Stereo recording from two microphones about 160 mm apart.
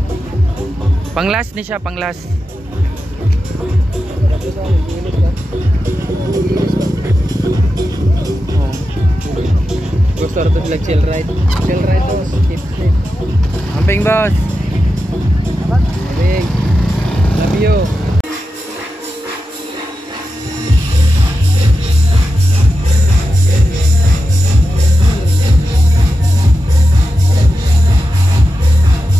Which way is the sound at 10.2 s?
50° right (ahead or behind).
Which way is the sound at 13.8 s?
15° left (ahead or behind).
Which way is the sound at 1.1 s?
5° right (ahead or behind).